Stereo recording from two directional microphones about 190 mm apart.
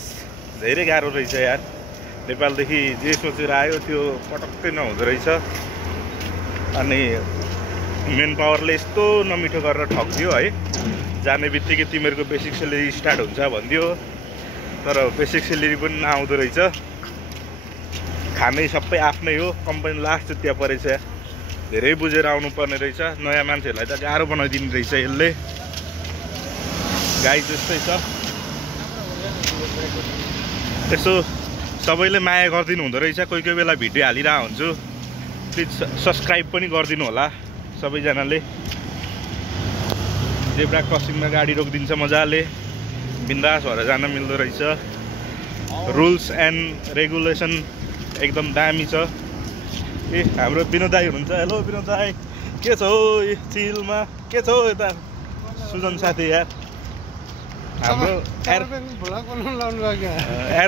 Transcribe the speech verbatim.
धेरै गाह्रो रहेछ यार। नेपालदेखि जे सोचेर आयो त्यो पटक्कै नहुँदो रहेछ। अनि मेन पावरले यस्तो नमिठो गरेर ठग्दियो है। जाने बित्तिकै तिमीहरूको बेसिक सेलेरी स्टार्ट हुन्छ भनिदियो, तर बेसिक सेलेरी पनि नआउँदो रहेछ। खानै सबै आफ्नै हो, कम्पनी लास्ट चुत्तिया परेछ। धेरै बुझेर आउनुपर्ने रहेछ। नयाँ मान्छेहरूलाई त गाह्रो बनाइदिने रहेछ यसले। गाई जस्तै छ। यसो सबैले माया गरिदिनु हुँदो रहेछ। कोही कोही बेला भिडियो हालिरहेको हुन्छु, प्लिज सब्सक्राइब पनि गरिदिनु होला सबैजनाले। जेब्रा क्रसिङमा गाडी रोकिदिन्छ मजाले, बिन्दास भएर जान मिल्दो रहेछ। रुल्स एन्ड रेगुलेसन एकदम दामी छ। ए हाम्रो विनोद दाई हुनुहुन्छ। हेलो विनोद दाई, के छ हौ चिलमा? के छ हौ यता सुजन साथी यार? हाम्रो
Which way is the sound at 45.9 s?
Centre (ahead or behind).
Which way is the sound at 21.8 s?
10° left (ahead or behind).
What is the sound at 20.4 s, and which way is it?
Speech, centre (ahead or behind).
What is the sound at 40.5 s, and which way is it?
Speech, 30° right (ahead or behind).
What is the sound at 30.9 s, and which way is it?
Speech, 5° left (ahead or behind).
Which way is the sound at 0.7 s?
Centre (ahead or behind).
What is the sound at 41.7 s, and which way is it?
Speech, 5° left (ahead or behind).